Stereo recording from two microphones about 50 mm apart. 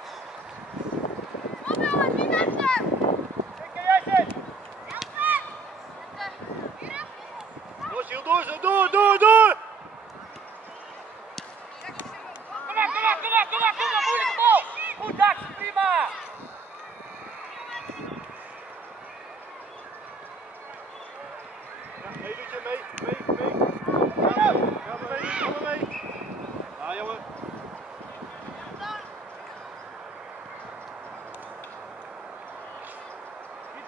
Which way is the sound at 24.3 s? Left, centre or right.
Right.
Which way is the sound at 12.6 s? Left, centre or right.
Right.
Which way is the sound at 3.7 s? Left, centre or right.
Right.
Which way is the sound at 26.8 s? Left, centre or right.
Right.